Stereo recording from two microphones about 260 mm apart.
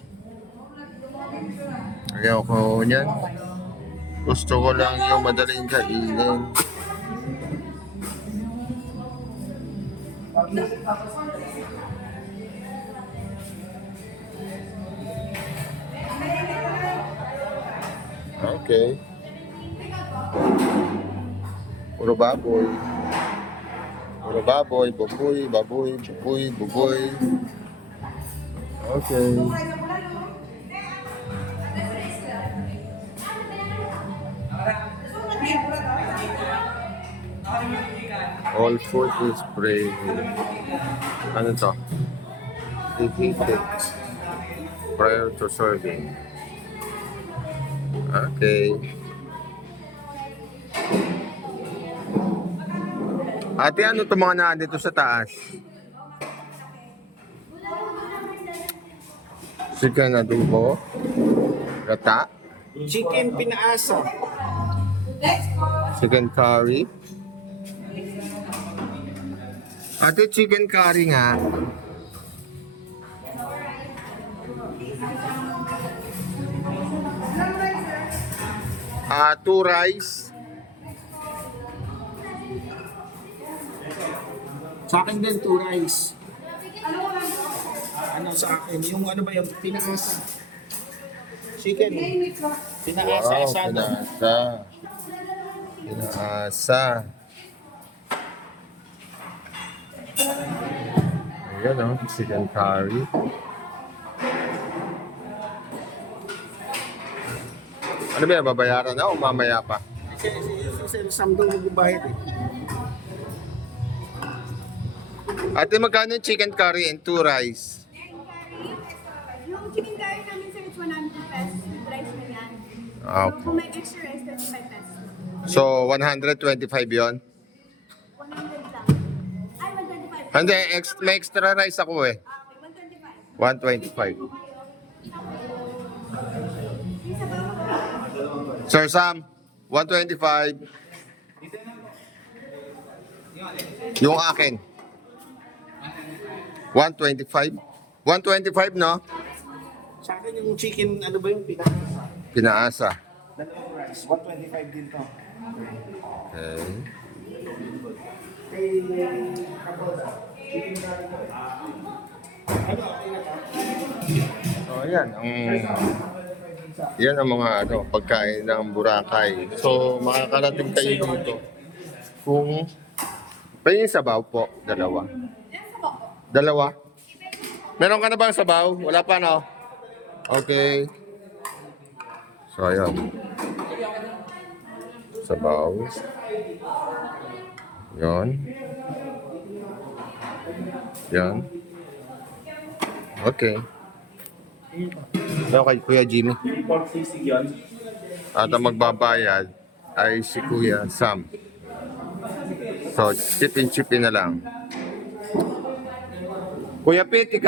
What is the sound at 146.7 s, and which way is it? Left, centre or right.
Speech, centre.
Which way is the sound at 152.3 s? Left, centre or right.
Centre.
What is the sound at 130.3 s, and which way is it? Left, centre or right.
Speech, centre.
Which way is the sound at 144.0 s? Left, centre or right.
Centre.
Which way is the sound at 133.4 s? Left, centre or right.
Centre.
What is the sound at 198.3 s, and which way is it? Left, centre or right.
A man's voice, centre.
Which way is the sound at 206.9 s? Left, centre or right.
Right.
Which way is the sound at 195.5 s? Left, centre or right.
Right.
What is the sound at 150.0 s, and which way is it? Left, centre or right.
Speech, right.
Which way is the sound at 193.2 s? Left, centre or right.
Centre.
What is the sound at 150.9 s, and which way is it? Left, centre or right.
A man's voice, right.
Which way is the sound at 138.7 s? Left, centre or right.
Centre.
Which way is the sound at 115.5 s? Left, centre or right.
Centre.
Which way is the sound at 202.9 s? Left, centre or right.
Centre.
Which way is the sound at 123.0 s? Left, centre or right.
Centre.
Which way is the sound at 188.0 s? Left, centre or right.
Centre.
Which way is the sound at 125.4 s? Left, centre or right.
Centre.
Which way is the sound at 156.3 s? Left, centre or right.
Centre.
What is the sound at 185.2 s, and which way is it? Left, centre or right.
Speech, centre.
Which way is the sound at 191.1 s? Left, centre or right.
Centre.